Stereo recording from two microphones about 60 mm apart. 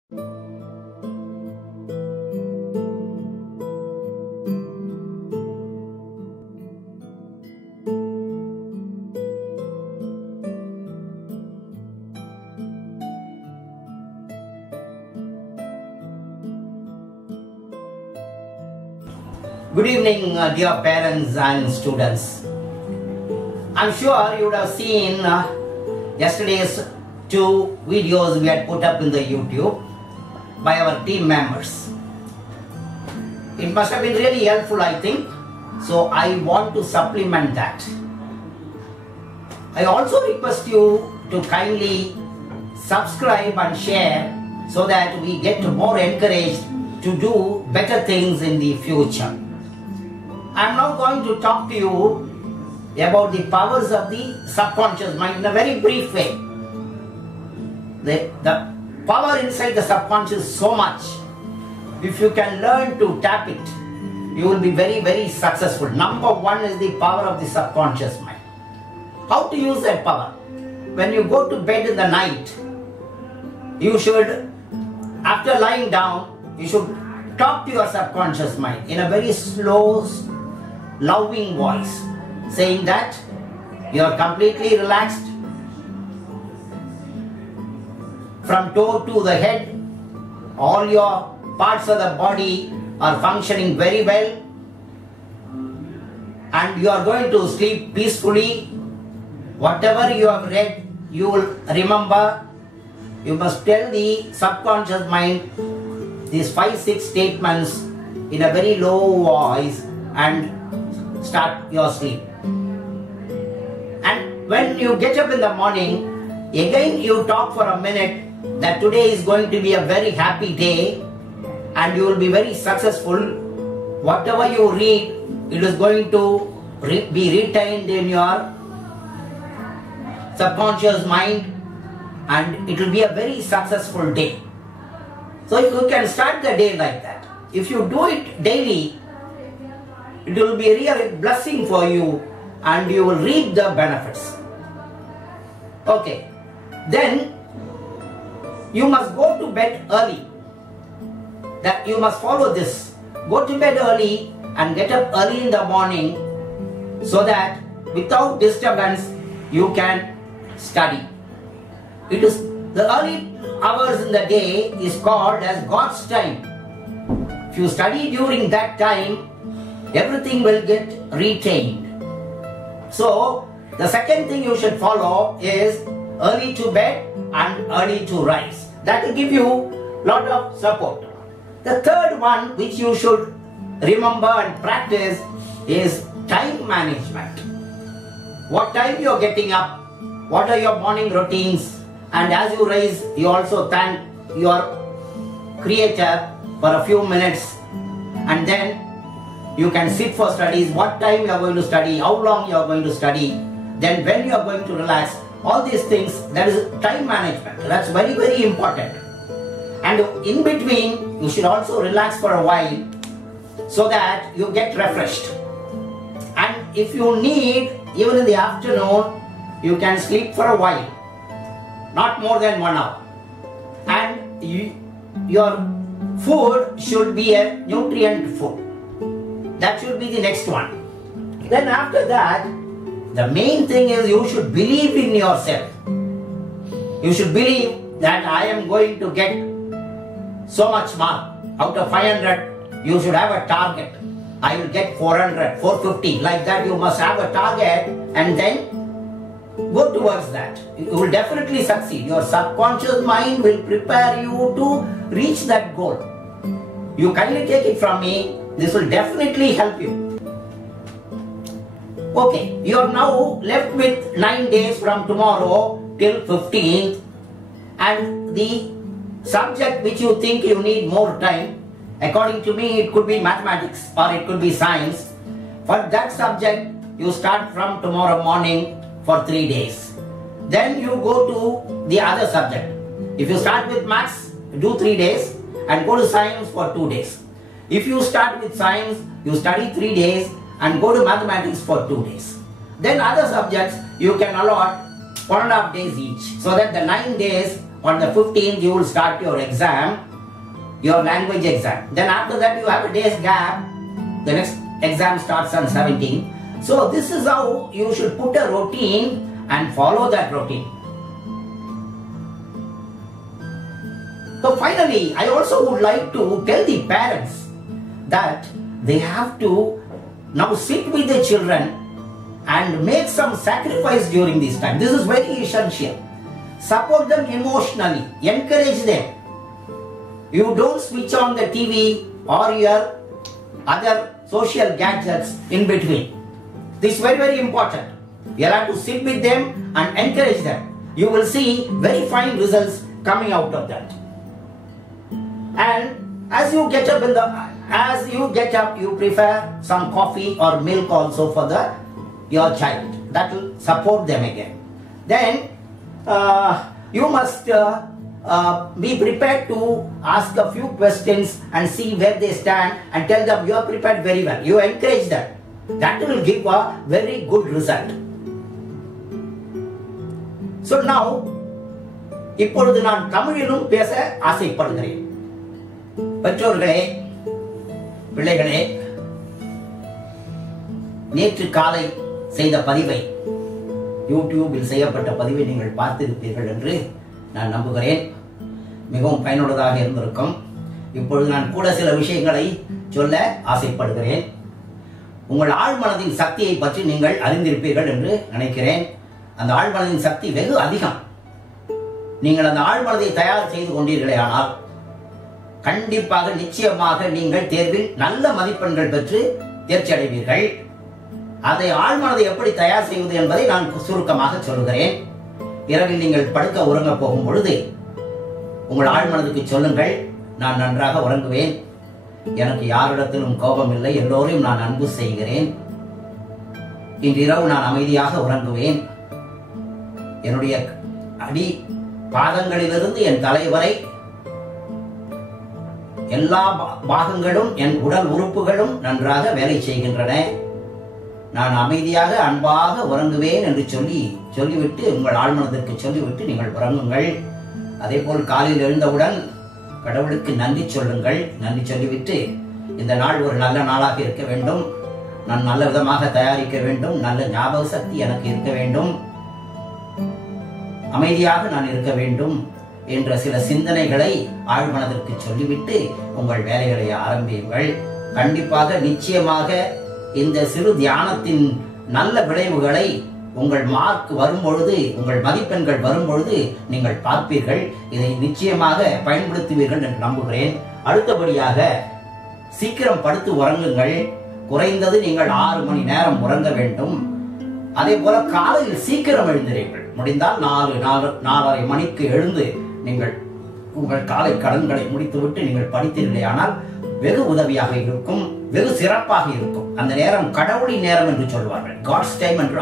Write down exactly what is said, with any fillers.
Good evening, uh, dear parents and students. I'm sure you would have seen uh, yesterday's two videos we had put up in the YouTube by our team members. It must have been really helpful, I think. So I want to supplement that. I also request you to kindly subscribe and share so that we get more encouraged to do better things in the future. I'm now going to talk to you about the powers of the subconscious mind in a very brief way. The, the power inside the subconscious is so much. If you can learn to tap it, you will be very, very successful. Number one is the power of the subconscious mind. How to use that power? When you go to bed in the night, you should, after lying down, you should talk to your subconscious mind in a very slow, loving voice, saying that you are completely relaxed from toe to the head. All your parts of the body are functioning very well, and you are going to sleep peacefully. Whatever you have read, you will remember. You must tell the subconscious mind these five, six statements in a very low voice and start your sleep. And when you get up in the morning, again you talk for a minute that today is going to be a very happy day and you will be very successful. Whatever you read, it is going to re be retained in your subconscious mind and it will be a very successful day. So you can start the day like that. If you do it daily, it will be a real blessing for you and you will reap the benefits. Okay. Then you must go to bed early. That you must follow this. Go to bed early and get up early in the morning so that without disturbance you can study. It is the early hours in the day is called as God's time. If you study during that time, everything will get retained. So the second thing you should follow is early to bed and early to rise. That will give you a lot of support. The third one which you should remember and practice is time management. What time you are getting up, what are your morning routines, and as you rise you also thank your Creator for a few minutes and then you can sit for studies, what time you are going to study, how long you are going to study, then when you are going to relax, all these things, that is time management. That's very, very important. And in between, you should also relax for a while so that you get refreshed. And if you need, even in the afternoon, you can sleep for a while, not more than one hour. And you, your food should be a nutrient food. That should be the next one. Then after that, the main thing is you should believe in yourself. You should believe that I am going to get so much mark. Out of five hundred, you should have a target. I will get four hundred, four fifty. Like that you must have a target and then go towards that. You will definitely succeed. Your subconscious mind will prepare you to reach that goal. You kindly take it from me. This will definitely help you. Okay, you are now left with nine days from tomorrow till fifteenth. And the subject which you think you need more time, according to me it could be mathematics or it could be science. For that subject you start from tomorrow morning for three days. Then you go to the other subject. If you start with maths, do three days and go to science for two days. If you start with science, you study three days and go to mathematics for two days. Then other subjects you can allot one and a half days each. So that the nine days, on the fifteenth you will start your exam, your language exam. Then after that you have a day's gap. The next exam starts on seventeenth. So this is how you should put a routine and follow that routine. So finally, I also would like to tell the parents that they have to now sit with the children and make some sacrifice during this time. This is very essential. Support them emotionally, encourage them. You don't switch on the T V or your other social gadgets in between. This is very very important. You have to sit with them and encourage them. You will see very fine results coming out of that. And as you get up in the as you get up, you prefer some coffee or milk also for the your child. That will support them again. Then uh, you must uh, uh, be prepared to ask a few questions and see where they stand and tell them you are prepared very well. You encourage them. That will give a very good result. So now, இப்பொழுது நான் தமிழிலும் பேச ஆசைப்படுகிறேன். பெற்றோர்களே, பிள்ளைகளே, நேற்று காலை செய்த பதிவை, யூடியூபில் செய்யப்பட்ட பதிவை நீங்கள் பார்த்திருப்பீர்கள் என்று நான் நம்புகிறேன். மிகவும் பயனுள்ளதாக இருந்திருக்கும். இப்பொழுது நான் கூட சில விஷயங்களை சொல்ல ஆசைப்படுகிறேன். உங்கள் ஆழ்மனதின் சக்தியை பற்றி நீங்கள் அறிந்திருப்பீர்கள் என்று நினைக்கிறேன். அந்த ஆழ்மனதின் சக்தி வெகு அதிகம். நீங்கள் அந்த ஆழ்மனதை தயார் செய்து கொண்டீர்களே ஆனால் கண்டிப்பாக நிச்சயமாக நீங்கள் தேர்வில் நல்ல மதிப்பெண்கள் பெற்று தேர்ச்சி அடைவீர்கள். அதை ஆழ்மனதை எப்படி தயார் செய்வது என்பதை நான் சுருக்கமாக சொல்கிறேன். இரவில் நீங்கள் படுக்க உறங்க போகும் பொழுது உங்கள் ஆழ்மனதுக்கு சொல்லுங்கள், நான் நன்றாக உறங்குவேன், எனக்கு யாரிடத்திலும் கோபம் இல்லை, எல்லோரையும் நான் அன்பு செய்கிறேன், இன்று இரவு நான் அமைதியாக உறங்குவேன், என்னுடைய அடி பாதங்களிலிருந்து என் தலைவரை எல்லா பாகங்களும் என் உடல் உறுப்புகளும் நன்றாக வேலை செய்கின்றன, நான் அமைதியாக அன்பாக உறங்குவேன் என்று சொல்லி சொல்லிவிட்டு உங்கள் ஆழ்மனத்திற்கு சொல்லிவிட்டு நீங்கள் உறங்குங்கள். அதே போல் காலையில் எழுந்தவுடன் கடவுளுக்கு நன்றி சொல்லுங்கள். நன்றி சொல்லிவிட்டு இந்த நாள் ஒரு நல்ல நாளாக இருக்க வேண்டும், நான் நல்ல விதமாக தயாரிக்க வேண்டும், நல்ல ஞாபக சக்தி எனக்கு இருக்க வேண்டும், அமைதியாக நான் இருக்க வேண்டும் என்ற சில சிந்தனைகளை ஆழ்மனதிற்கு சொல்லிவிட்டு உங்கள் வேலைகளை ஆரம்பியுங்கள். கண்டிப்பாக நிச்சயமாக இந்த சிறு தியானத்தின் நல்ல விளைவுகளை உங்கள் மார்க் வரும் பொழுது, உங்கள் மதிப்பெண்கள் வரும் பொழுது நீங்கள் பார்ப்பீர்கள். இதை நிச்சயமாக பயன்படுத்துவீர்கள் என்று நம்புகிறேன். அடுத்தபடியாக சீக்கிரம் படுத்து உறங்குங்கள். குறைந்தது நீங்கள் ஆறு மணி நேரம் உறங்க வேண்டும். அதே போல காலையில் சீக்கிரம் எழுந்திருங்கள். முடிந்தால் நாலு நாலு நாலரை மணிக்கு எழுந்து நீங்கள் உங்கள் காலை கடன்களை முடித்துவிட்டு நீங்கள் படித்தீர்களே ஆனால் வெகு உதவியாக இருக்கும், வெகு சிறப்பாக இருக்கும். அந்த நேரம் கடவுளின் நேரம் என்று சொல்வார்கள், காட்ஸ் டைம் என்று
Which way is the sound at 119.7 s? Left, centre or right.
Centre.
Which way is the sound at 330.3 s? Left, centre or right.
Centre.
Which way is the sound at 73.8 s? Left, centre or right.
Centre.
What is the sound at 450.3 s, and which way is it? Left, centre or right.
A man's voice, centre.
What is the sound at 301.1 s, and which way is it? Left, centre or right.
A woman's voice, centre.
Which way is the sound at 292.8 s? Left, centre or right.
Centre.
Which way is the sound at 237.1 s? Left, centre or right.
Centre.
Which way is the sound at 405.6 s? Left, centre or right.
Centre.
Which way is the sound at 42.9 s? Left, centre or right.
Centre.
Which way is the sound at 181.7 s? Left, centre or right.
Centre.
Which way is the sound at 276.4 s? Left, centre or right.
Centre.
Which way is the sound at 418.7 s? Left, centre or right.
Centre.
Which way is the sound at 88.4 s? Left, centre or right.
Centre.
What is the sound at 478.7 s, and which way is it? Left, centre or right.
Speech, centre.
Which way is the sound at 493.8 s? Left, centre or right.
Centre.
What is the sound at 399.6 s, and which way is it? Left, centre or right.
Speech, centre.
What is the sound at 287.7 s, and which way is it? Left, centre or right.
A woman's voice, centre.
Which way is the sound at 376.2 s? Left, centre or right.
Centre.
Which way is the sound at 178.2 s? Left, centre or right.
Centre.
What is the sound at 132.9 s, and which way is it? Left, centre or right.
A man's voice, centre.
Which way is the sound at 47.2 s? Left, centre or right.
Centre.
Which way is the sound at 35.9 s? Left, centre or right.
Centre.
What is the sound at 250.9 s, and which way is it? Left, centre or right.
Speech, centre.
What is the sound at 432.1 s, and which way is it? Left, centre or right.
A man's voice, centre.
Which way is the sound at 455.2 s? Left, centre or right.
Centre.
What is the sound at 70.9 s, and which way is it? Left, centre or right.
Speech, centre.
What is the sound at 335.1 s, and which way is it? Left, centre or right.
Speech, centre.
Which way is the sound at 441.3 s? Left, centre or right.
Centre.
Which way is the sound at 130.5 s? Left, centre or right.
Centre.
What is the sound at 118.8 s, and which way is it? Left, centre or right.
Speech, centre.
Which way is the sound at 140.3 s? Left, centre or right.
Centre.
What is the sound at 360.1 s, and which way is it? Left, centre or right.
Speech, centre.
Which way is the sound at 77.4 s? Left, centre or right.
Centre.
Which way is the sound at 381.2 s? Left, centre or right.
Centre.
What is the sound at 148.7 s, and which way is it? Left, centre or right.
Speech, centre.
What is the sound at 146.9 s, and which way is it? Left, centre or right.
Speech, centre.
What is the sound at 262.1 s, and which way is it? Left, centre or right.
Speech, centre.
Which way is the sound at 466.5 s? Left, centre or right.
Centre.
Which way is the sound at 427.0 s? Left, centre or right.
Centre.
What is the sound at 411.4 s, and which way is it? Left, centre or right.
Speech, centre.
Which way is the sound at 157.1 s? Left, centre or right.
Centre.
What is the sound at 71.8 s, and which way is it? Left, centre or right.
Speech, centre.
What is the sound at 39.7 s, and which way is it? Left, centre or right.
Speech, centre.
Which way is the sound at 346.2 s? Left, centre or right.
Centre.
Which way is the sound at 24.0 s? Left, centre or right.
Centre.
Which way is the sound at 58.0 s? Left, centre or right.
Centre.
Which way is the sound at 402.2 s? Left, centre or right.
Centre.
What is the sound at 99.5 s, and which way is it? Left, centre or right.
Speech, centre.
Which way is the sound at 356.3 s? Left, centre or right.
Right.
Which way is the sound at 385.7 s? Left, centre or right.
Centre.